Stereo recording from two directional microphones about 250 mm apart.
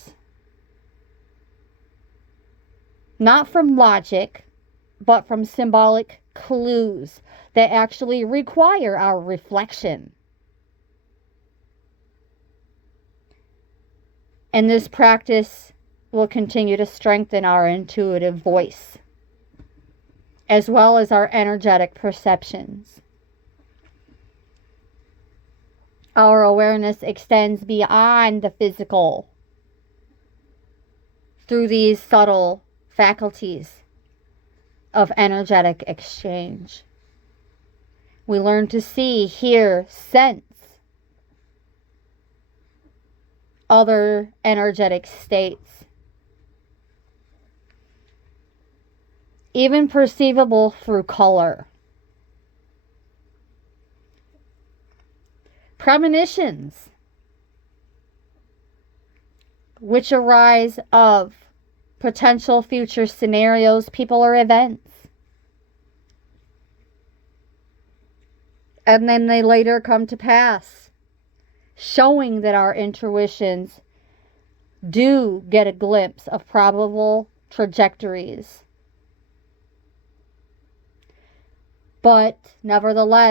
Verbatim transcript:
not from logic, but from symbolic clues that actually require our reflection. And this practice will continue to strengthen our intuitive voice, as well as our energetic perceptions. Our awareness extends beyond the physical through these subtle faculties of energetic exchange. We learn to see, hear, sense other energetic states, even perceivable through color. Premonitions, which arise of potential future scenarios, people, or events. And then they later come to pass, showing that our intuitions do get a glimpse of probable trajectories. But nevertheless,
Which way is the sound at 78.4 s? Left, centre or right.
Right.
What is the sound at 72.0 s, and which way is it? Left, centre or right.
A woman's voice, right.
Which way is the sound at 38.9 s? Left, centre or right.
Right.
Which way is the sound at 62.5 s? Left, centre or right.
Right.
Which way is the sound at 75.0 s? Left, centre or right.
Right.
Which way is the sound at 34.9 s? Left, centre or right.
Right.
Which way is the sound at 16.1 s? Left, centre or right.
Right.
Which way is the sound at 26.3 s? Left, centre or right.
Right.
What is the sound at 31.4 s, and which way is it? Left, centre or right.
A woman's voice, right.